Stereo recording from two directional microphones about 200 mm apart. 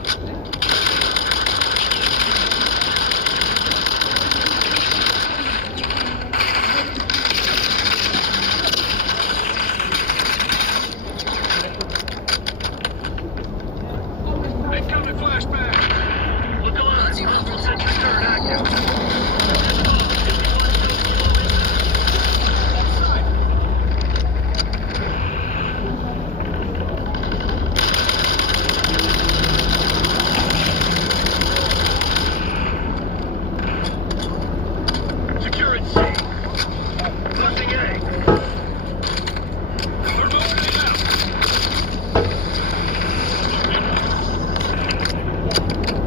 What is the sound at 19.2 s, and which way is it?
Vehicle, 40° left (ahead or behind).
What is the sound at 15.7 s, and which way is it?
Artillery fire, 40° left (ahead or behind).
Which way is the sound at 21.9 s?
40° left (ahead or behind).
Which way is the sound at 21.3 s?
40° left (ahead or behind).